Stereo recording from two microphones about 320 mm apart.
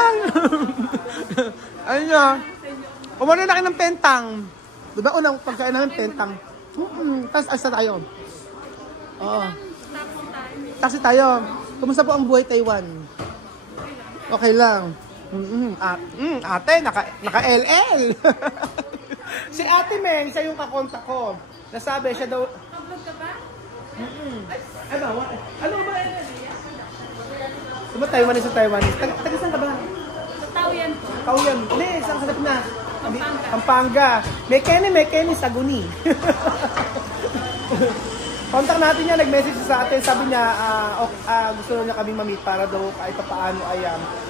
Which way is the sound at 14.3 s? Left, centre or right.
Centre.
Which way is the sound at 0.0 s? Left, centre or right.
Centre.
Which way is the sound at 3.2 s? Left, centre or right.
Centre.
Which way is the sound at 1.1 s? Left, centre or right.
Centre.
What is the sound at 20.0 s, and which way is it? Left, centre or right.
A woman's voice, centre.